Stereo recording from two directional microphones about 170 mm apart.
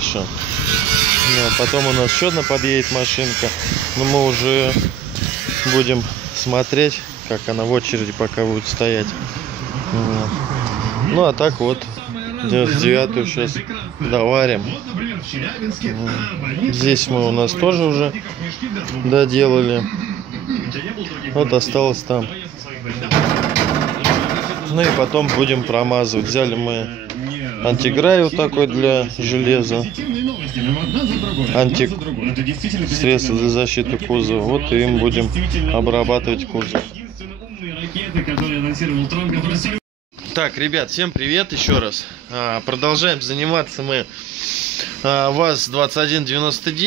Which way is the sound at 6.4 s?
10° left (ahead or behind).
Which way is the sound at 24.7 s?
5° left (ahead or behind).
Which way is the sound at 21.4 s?
5° left (ahead or behind).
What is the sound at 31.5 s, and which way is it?
Speech, 5° left (ahead or behind).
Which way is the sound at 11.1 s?
10° left (ahead or behind).